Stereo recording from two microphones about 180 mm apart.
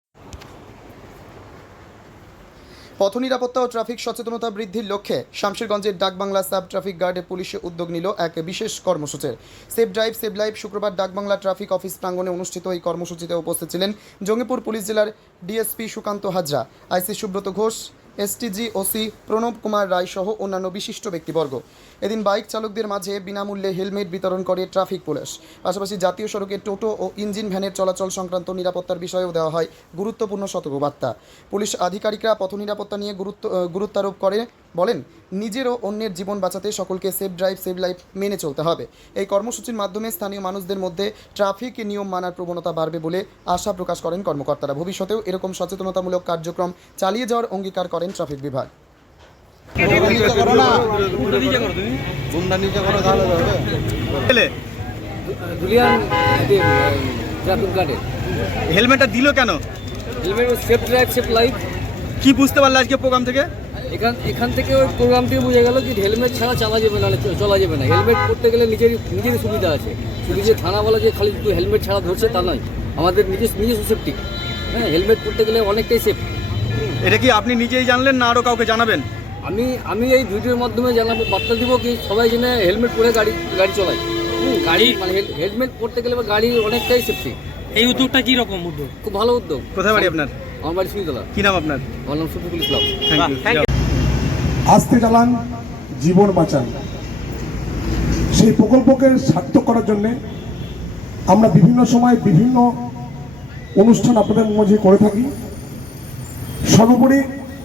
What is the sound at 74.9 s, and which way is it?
Speech, 35° right (ahead or behind).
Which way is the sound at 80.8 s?
30° right (ahead or behind).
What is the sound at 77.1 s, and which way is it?
A man's voice, 20° right (ahead or behind).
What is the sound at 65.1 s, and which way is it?
Speech, 35° right (ahead or behind).